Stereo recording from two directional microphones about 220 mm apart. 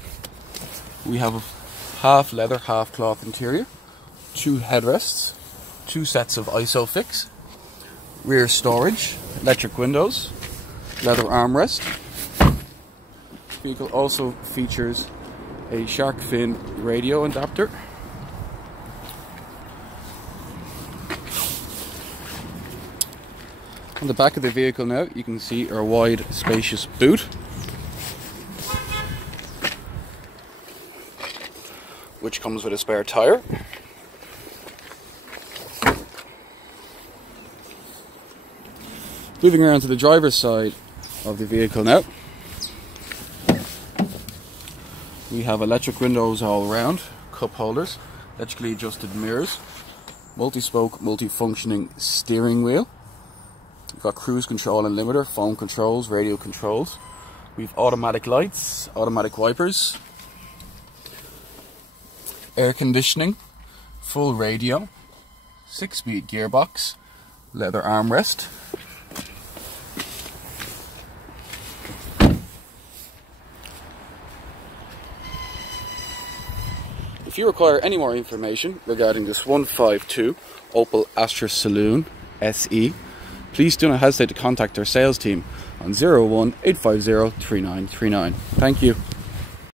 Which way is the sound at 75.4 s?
50° left (ahead or behind).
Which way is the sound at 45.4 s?
5° left (ahead or behind).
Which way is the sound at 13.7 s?
15° right (ahead or behind).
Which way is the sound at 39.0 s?
30° right (ahead or behind).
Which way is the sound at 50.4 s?
25° left (ahead or behind).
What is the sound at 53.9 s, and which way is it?
Speech, 20° left (ahead or behind).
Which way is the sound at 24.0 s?
20° right (ahead or behind).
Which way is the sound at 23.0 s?
25° right (ahead or behind).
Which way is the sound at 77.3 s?
25° right (ahead or behind).